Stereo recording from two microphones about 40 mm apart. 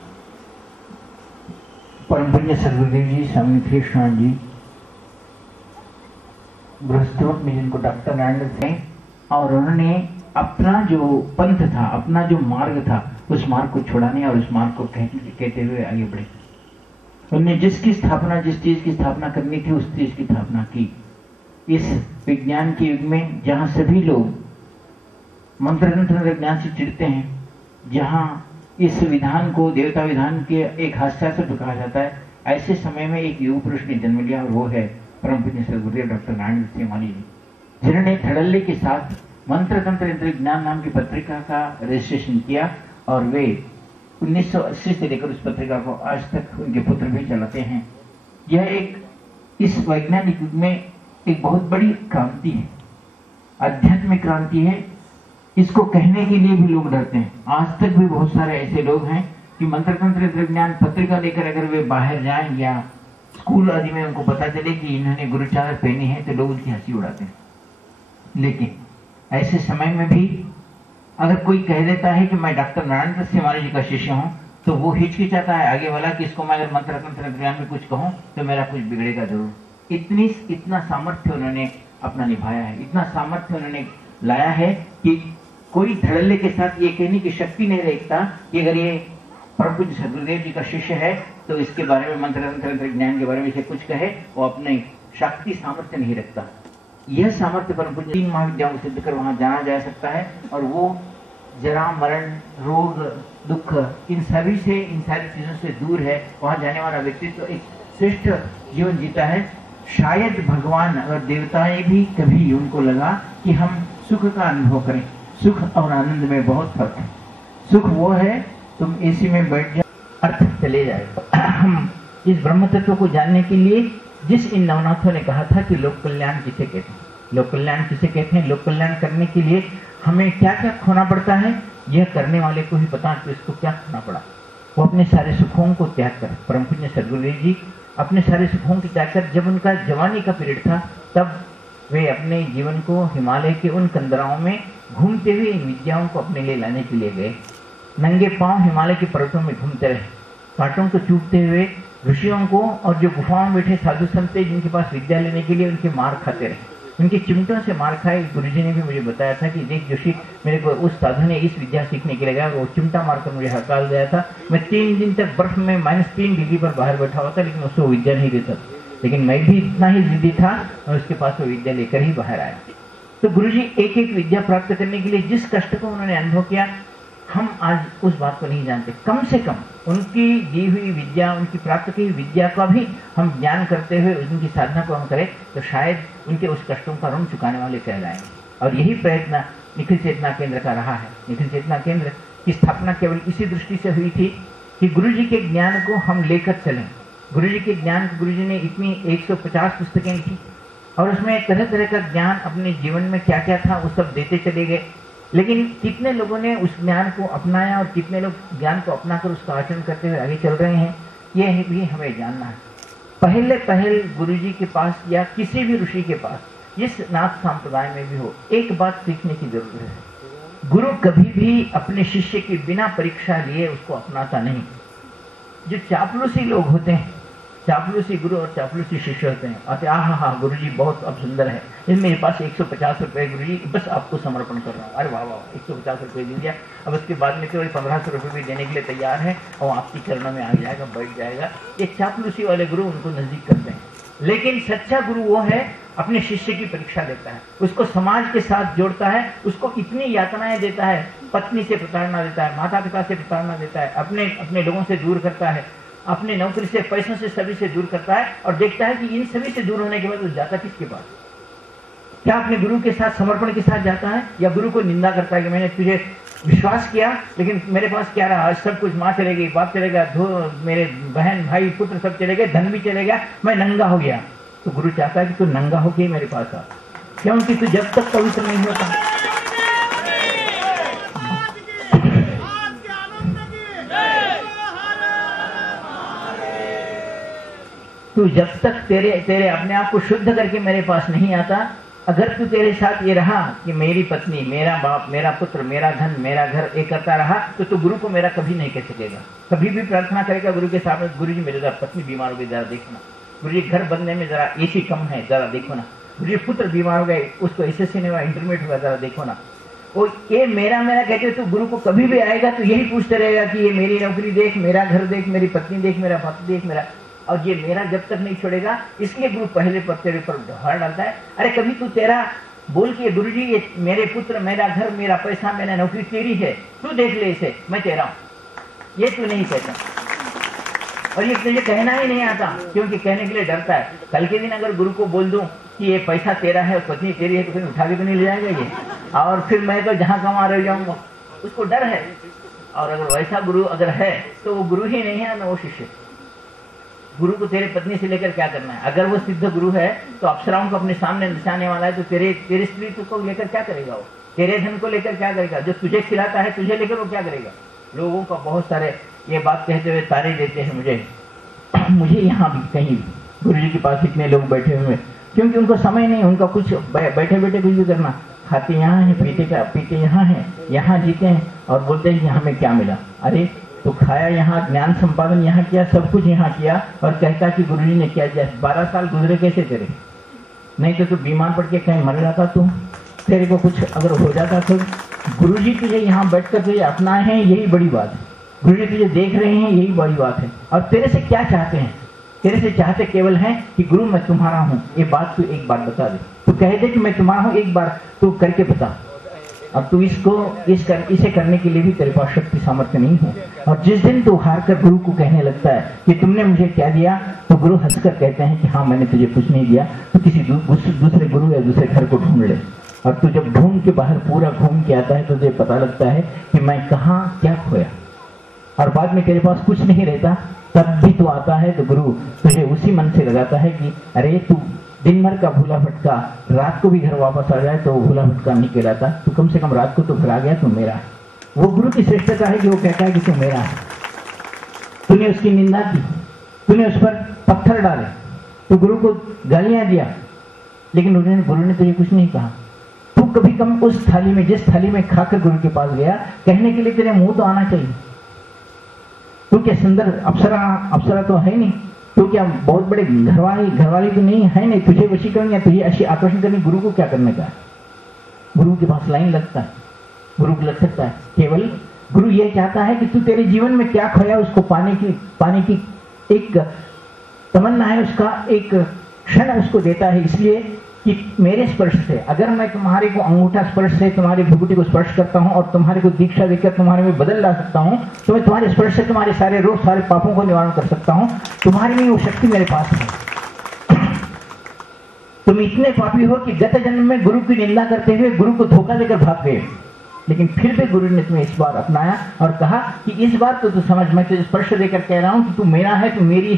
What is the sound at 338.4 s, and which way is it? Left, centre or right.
A man's voice, left.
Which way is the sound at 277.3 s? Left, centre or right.
Left.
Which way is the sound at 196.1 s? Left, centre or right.
Left.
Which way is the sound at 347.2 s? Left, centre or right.
Left.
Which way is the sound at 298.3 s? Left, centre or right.
Centre.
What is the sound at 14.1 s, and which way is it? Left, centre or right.
A man's voice, left.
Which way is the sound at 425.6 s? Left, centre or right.
Centre.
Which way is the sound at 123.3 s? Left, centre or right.
Left.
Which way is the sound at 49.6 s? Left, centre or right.
Left.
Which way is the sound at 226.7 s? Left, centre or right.
Centre.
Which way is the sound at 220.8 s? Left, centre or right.
Left.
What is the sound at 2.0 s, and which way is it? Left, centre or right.
A man's voice, left.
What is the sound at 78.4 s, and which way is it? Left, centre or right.
A man's voice, left.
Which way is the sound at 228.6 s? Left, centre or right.
Left.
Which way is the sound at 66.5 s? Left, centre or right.
Centre.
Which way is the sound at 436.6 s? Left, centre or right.
Left.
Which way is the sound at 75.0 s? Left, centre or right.
Left.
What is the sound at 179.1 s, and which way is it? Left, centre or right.
Speech, left.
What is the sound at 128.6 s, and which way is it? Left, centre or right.
Speech, left.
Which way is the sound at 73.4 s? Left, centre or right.
Left.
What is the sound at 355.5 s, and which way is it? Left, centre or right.
Speech, left.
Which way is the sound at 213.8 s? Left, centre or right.
Centre.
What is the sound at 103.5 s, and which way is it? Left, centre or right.
A man's voice, left.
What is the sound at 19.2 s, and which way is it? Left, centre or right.
Speech, centre.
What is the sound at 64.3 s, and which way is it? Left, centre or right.
A man's voice, left.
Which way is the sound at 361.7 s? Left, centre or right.
Left.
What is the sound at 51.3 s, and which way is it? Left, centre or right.
A man's voice, left.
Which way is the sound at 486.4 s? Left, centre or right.
Left.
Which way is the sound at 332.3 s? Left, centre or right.
Centre.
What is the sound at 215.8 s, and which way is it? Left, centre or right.
A man's voice, left.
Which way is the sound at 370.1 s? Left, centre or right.
Centre.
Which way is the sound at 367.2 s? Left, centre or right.
Centre.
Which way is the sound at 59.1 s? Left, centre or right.
Left.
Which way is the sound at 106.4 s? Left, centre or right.
Left.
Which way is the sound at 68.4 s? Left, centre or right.
Left.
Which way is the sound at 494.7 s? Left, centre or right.
Left.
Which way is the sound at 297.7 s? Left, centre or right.
Left.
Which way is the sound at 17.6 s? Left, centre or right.
Left.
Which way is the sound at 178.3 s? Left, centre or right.
Left.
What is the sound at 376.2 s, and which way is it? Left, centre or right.
A man's voice, centre.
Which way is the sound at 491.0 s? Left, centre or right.
Left.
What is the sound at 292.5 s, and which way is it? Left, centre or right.
Speech, left.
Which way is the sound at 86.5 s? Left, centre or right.
Left.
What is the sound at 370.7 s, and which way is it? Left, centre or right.
Speech, left.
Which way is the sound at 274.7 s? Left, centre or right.
Left.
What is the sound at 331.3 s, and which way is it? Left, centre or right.
Speech, left.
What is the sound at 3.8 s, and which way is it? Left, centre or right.
A man's voice, left.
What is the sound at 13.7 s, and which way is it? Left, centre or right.
A man's voice, centre.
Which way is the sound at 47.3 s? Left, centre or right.
Left.